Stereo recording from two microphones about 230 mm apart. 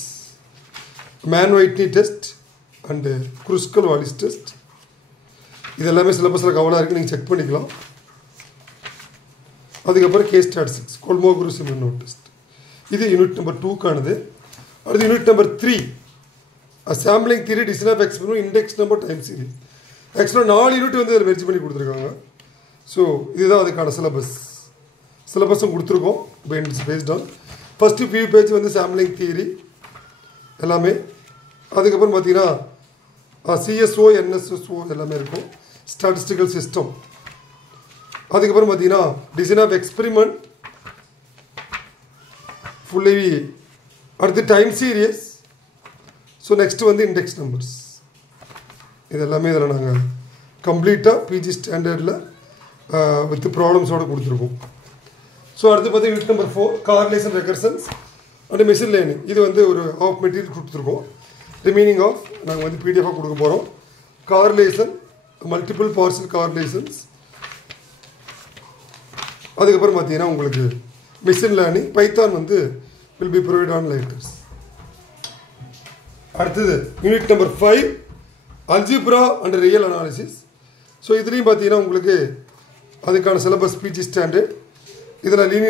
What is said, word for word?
Mann-Whitney test and Kruskal-Wallis test. இதெல்லாமே சிலபஸில் கவனம் இருக்குது, நீங்கள் செக் பண்ணிக்கலாம். அதுக்கப்புறம் கேஸ் ஸ்டாட்டிஸ்டிக்ஸ், கொல்மோகுரு சிமெண்டோ டெஸ்ட். இது யூனிட் நம்பர் டூக்கானது. அடுத்து unit number three, sampling theory, design of experiment, index number, time series. ஆக்சுவலாக நாலு யூனிட் வந்து இதில் மெர்ஜ் பண்ணி கொடுத்துருக்காங்க. ஸோ இதுதான் அதுக்கான சிலபஸ். சிலபஸும் கொடுத்துருக்கோம். இப்போ it's based on first few page வந்து சாம்பிளிங் தியரி எல்லாமே. அதுக்கப்புறம் பார்த்தீங்கன்னா சிஎஸ்ஓ என்எஸ்எஸ்ஓ எல்லாமே இருக்கும். Statistical system. அதுக்கப்புறம் பார்த்தீங்கன்னா டிசைன் ஆஃப் எக்ஸ்பெரிமெண்ட் ஃபுல்லி. அடுத்து டைம் சீரியஸ். ஸோ நெக்ஸ்ட்டு வந்து இண்டெக்ஸ் நம்பர்ஸ். இது எல்லாமே இதில் நாங்கள் கம்ப்ளீட்டாக பிஜி ஸ்டாண்டர்டில் வித் ப்ராப்ளம்ஸோடு கொடுத்துருக்கோம். ஸோ அடுத்து பார்த்தீங்கன்னா unit number four, correlation ரெக்கர்சன்ஸ் and machine learning. இது வந்து ஒரு ஆஃப் மெட்டீரியல் கொடுத்துருக்கோம். ரிமைனிங் ஆஃப் நாங்கள் வந்து பிடிஎஃபாக கொடுக்க போகிறோம். Correlation, multiple parcel கார்லேஷன்ஸ். அதுக்கப்புறம் பார்த்தீங்கன்னா உங்களுக்கு மெஷின் லேர்னிங், பைத்தான் வந்து will be provide on letters. அடுத்தது unit number five, algebra and real analysis. So இதுலேயும் பார்த்தீங்கன்னா உங்களுக்கு அதுக்கான சிலபஸ் பிஜி ஸ்டாண்டர்ட். இதில் லீனியர்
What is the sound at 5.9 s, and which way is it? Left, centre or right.
A man's voice, left.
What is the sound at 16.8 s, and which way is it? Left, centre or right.
A man's voice, left.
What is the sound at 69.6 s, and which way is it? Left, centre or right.
Speech, left.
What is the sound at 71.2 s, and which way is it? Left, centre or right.
Speech, left.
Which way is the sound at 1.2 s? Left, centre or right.
Left.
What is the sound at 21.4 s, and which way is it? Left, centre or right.
A man's voice, left.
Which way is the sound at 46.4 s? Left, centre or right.
Centre.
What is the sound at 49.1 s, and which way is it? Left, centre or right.
A man's voice, centre.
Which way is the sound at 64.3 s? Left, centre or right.
Left.